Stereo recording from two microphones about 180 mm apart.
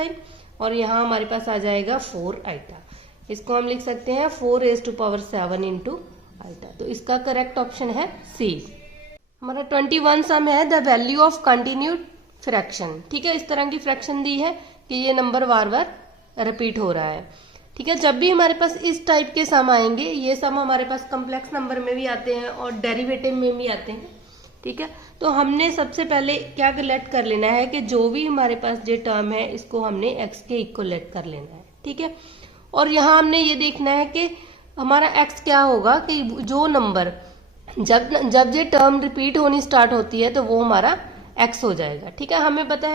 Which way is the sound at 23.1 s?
15° right (ahead or behind).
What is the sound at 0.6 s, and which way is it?
A woman's voice, 30° right (ahead or behind).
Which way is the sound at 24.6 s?
10° right (ahead or behind).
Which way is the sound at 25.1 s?
30° right (ahead or behind).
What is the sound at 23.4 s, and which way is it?
A woman's voice, 30° right (ahead or behind).